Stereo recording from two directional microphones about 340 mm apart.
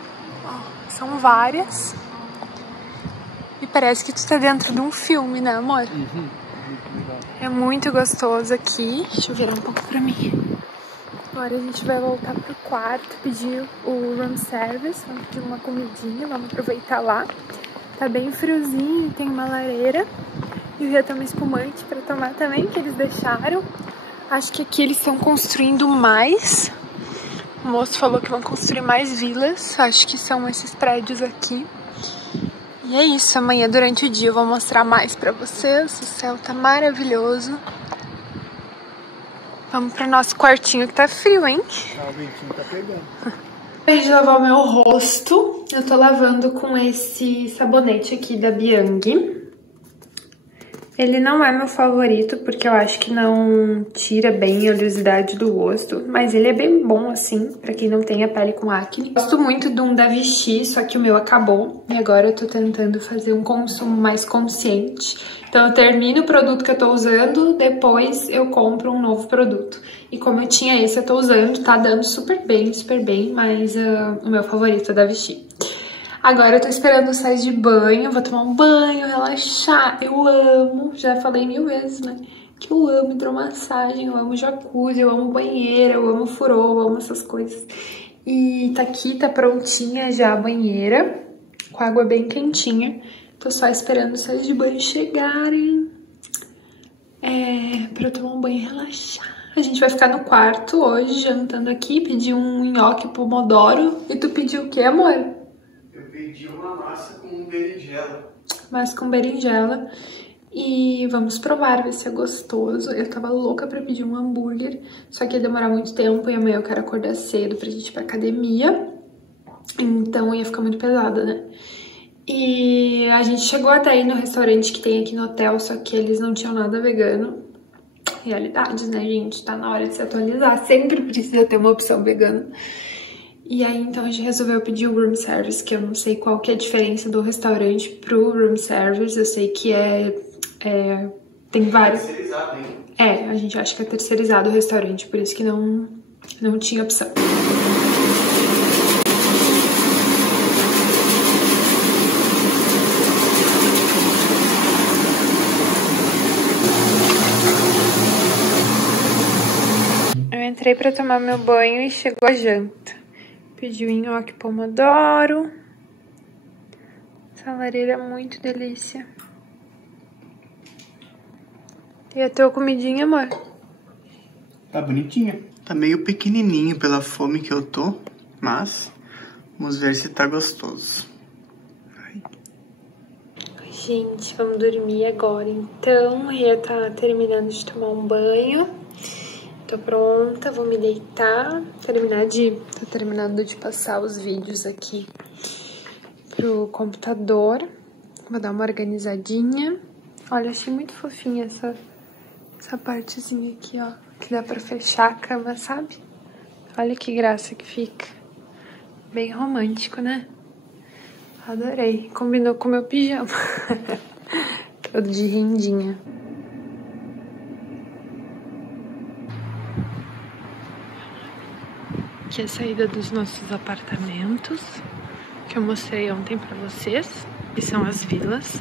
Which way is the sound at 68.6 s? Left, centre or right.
Centre.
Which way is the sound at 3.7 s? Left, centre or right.
Centre.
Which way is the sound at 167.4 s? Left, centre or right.
Centre.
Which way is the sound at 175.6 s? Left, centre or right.
Centre.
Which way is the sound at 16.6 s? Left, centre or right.
Centre.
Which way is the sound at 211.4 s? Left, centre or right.
Centre.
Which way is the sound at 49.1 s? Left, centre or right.
Centre.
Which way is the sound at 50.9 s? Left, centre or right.
Centre.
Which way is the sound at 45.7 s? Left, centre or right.
Centre.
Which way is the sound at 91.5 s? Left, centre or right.
Centre.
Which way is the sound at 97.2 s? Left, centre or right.
Centre.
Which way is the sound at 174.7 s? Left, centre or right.
Left.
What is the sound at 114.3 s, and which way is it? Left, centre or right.
Speech, centre.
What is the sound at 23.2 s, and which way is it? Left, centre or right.
A woman's voice, centre.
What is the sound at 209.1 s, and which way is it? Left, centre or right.
Speech, centre.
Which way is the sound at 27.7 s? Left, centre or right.
Centre.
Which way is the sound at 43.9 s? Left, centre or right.
Centre.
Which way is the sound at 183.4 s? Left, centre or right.
Centre.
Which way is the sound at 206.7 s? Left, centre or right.
Centre.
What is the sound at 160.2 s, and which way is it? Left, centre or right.
A woman's voice, centre.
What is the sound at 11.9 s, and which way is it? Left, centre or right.
Speech, centre.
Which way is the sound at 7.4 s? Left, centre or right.
Centre.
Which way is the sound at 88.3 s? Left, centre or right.
Left.